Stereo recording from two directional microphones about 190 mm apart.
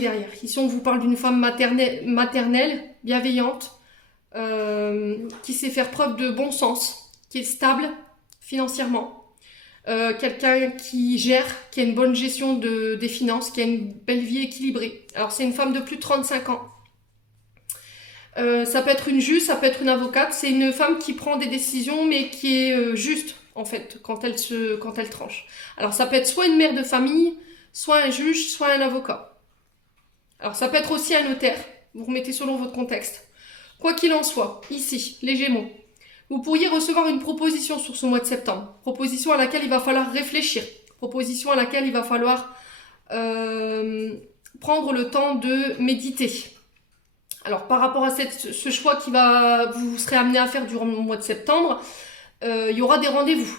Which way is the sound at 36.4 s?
45° left (ahead or behind).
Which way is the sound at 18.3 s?
45° left (ahead or behind).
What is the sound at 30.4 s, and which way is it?
A woman's voice, 45° left (ahead or behind).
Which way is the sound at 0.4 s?
45° left (ahead or behind).